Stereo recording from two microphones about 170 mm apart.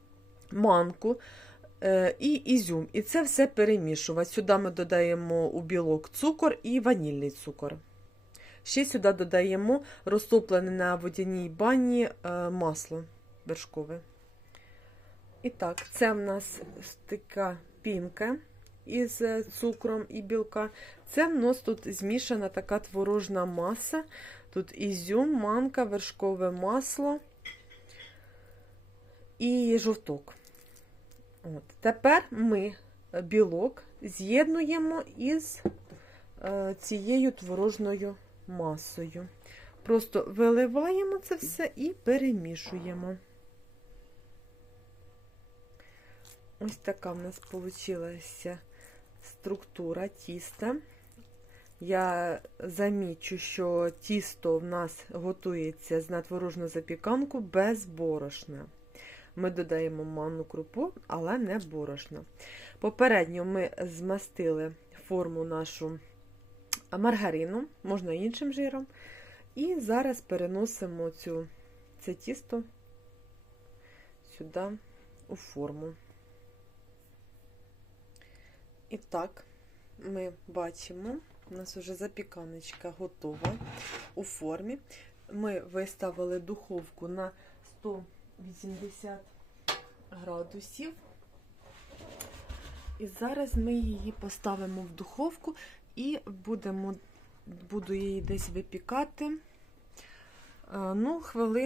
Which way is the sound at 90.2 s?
25° right (ahead or behind).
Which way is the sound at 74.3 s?
5° right (ahead or behind).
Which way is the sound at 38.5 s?
10° right (ahead or behind).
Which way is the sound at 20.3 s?
10° right (ahead or behind).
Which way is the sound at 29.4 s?
10° right (ahead or behind).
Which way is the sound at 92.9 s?
10° right (ahead or behind).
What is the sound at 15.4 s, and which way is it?
Speech, 10° right (ahead or behind).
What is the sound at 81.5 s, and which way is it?
A woman's voice, centre (ahead or behind).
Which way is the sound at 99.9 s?
Centre (ahead or behind).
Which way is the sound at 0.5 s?
5° left (ahead or behind).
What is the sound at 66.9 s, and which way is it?
Speech, 10° right (ahead or behind).